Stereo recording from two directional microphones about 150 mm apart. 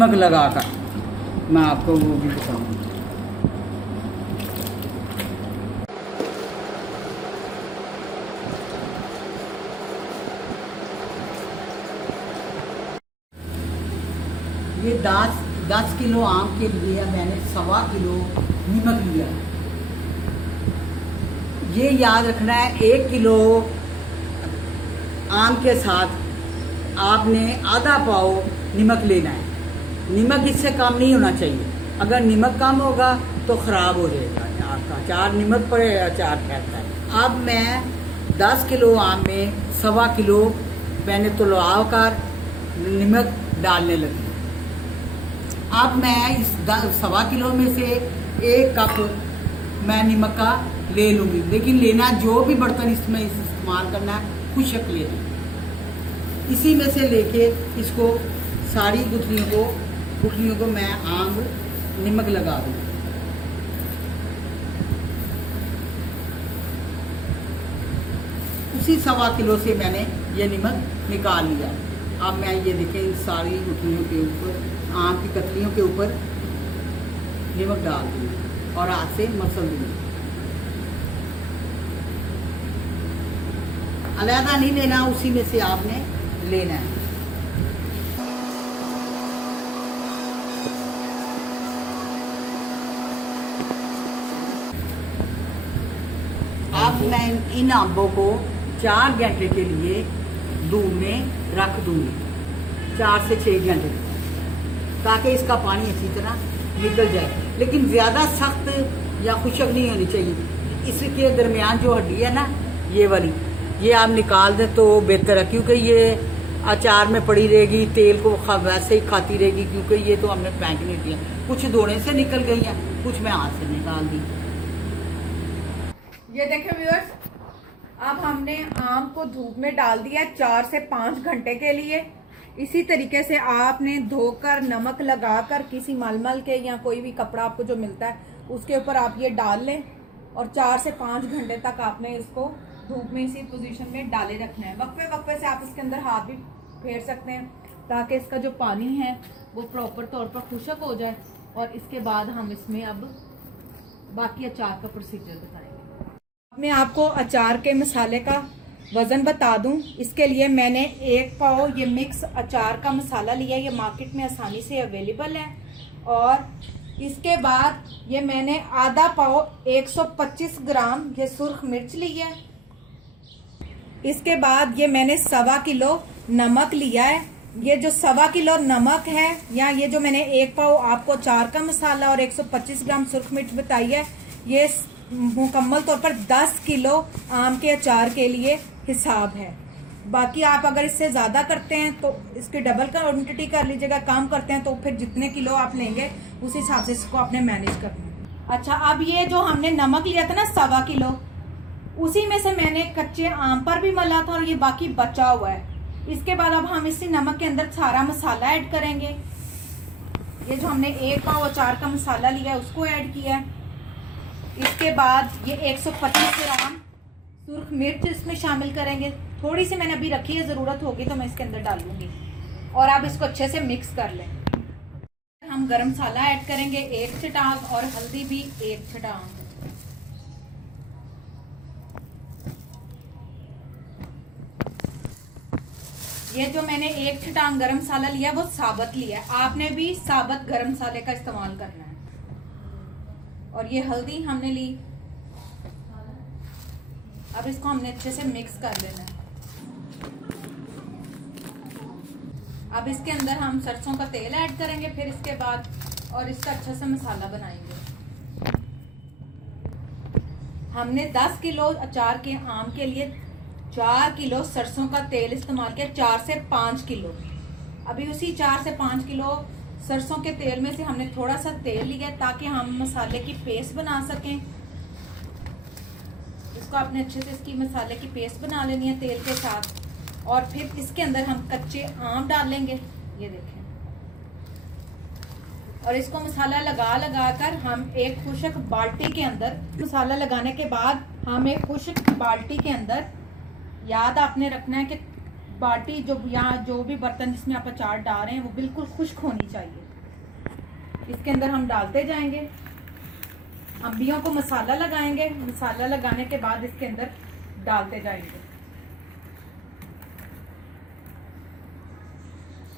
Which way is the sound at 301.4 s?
35° right (ahead or behind).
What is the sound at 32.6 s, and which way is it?
Speech, 10° right (ahead or behind).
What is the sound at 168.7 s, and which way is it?
A woman's voice, 40° right (ahead or behind).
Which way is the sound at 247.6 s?
60° right (ahead or behind).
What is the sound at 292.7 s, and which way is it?
A woman's voice, 30° right (ahead or behind).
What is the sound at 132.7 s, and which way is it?
A woman's voice, 70° right (ahead or behind).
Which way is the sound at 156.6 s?
70° right (ahead or behind).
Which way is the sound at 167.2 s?
40° right (ahead or behind).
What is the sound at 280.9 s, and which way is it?
A woman's voice, 55° right (ahead or behind).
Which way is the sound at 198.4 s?
45° right (ahead or behind).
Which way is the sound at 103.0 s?
15° right (ahead or behind).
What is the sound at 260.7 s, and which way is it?
A woman's voice, 60° right (ahead or behind).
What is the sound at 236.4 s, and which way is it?
A woman's voice, 60° right (ahead or behind).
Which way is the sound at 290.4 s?
50° right (ahead or behind).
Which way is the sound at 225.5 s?
55° right (ahead or behind).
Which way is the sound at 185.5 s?
65° right (ahead or behind).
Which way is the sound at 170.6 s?
25° right (ahead or behind).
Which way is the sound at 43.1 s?
10° right (ahead or behind).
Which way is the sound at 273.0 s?
60° right (ahead or behind).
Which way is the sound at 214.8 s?
15° right (ahead or behind).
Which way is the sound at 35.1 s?
10° right (ahead or behind).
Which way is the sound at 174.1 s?
55° right (ahead or behind).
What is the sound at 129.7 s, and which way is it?
A woman's voice, 60° right (ahead or behind).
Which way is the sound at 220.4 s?
15° right (ahead or behind).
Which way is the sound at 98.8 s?
10° right (ahead or behind).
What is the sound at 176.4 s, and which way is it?
A woman's voice, 55° right (ahead or behind).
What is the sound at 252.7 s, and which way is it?
A woman's voice, 65° right (ahead or behind).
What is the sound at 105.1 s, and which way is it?
Music, 15° right (ahead or behind).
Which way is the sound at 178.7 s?
60° right (ahead or behind).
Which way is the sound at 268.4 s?
55° right (ahead or behind).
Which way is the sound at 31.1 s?
10° right (ahead or behind).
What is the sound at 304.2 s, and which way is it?
A woman's voice, 45° right (ahead or behind).